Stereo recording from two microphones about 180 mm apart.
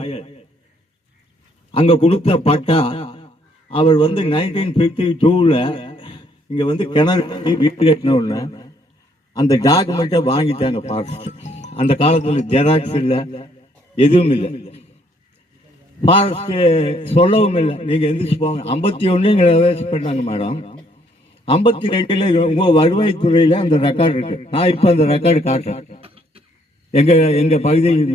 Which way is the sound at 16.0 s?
30° left (ahead or behind).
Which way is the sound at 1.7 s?
30° left (ahead or behind).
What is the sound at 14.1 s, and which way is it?
A man's voice, 35° left (ahead or behind).